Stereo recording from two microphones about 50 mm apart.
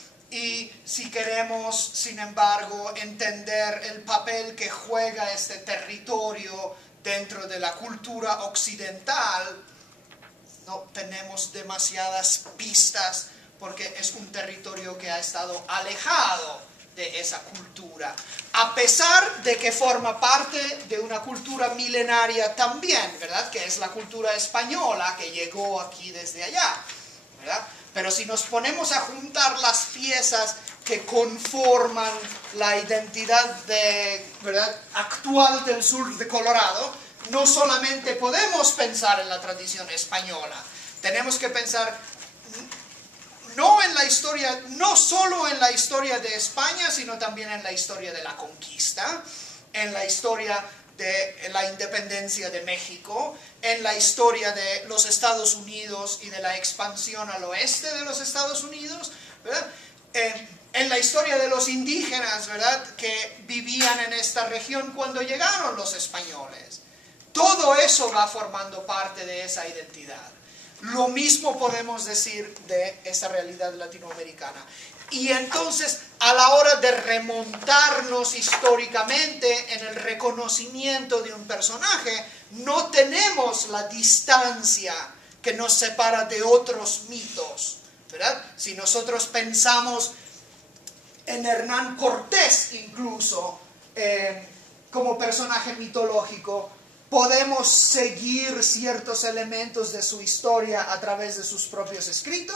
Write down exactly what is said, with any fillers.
Y si queremos, sin embargo, entender el papel que juega este territorio dentro de la cultura occidental, no tenemos demasiadas pistas porque es un territorio que ha estado alejado de esa cultura, a pesar de que forma parte de una cultura milenaria también, ¿verdad? Que es la cultura española que llegó aquí desde allá, ¿verdad? Pero si nos ponemos a juntar las piezas que conforman la identidad de, ¿verdad?, actual del sur de Colorado, no solamente podemos pensar en la tradición española, tenemos que pensar no en la historia, no solo en la historia de España, sino también en la historia de la conquista, en la historia de la independencia de México, en la historia de los Estados Unidos y de la expansión al oeste de los Estados Unidos, ¿verdad? Eh, en la historia de los indígenas, ¿verdad?, que vivían en esta región cuando llegaron los españoles. Todo eso va formando parte de esa identidad. Lo mismo podemos decir de esa realidad latinoamericana. Y entonces, a la hora de remontarnos históricamente en el reconocimiento de un personaje, no tenemos la distancia que nos separa de otros mitos, ¿verdad? Si nosotros pensamos en Hernán Cortés incluso eh, como personaje mitológico, podemos seguir ciertos elementos de su historia a través de sus propios escritos.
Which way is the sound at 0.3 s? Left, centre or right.
Centre.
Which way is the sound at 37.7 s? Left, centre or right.
Centre.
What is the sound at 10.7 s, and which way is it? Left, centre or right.
Speech, centre.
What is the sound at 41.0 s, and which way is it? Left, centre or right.
A man's voice, centre.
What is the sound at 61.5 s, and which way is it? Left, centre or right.
A woman's voice, centre.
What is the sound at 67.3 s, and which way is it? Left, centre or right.
A woman's voice, centre.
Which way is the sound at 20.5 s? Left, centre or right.
Centre.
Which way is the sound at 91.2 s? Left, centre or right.
Right.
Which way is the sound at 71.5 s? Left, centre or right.
Centre.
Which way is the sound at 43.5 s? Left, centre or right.
Centre.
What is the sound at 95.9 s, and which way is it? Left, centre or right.
Speech, right.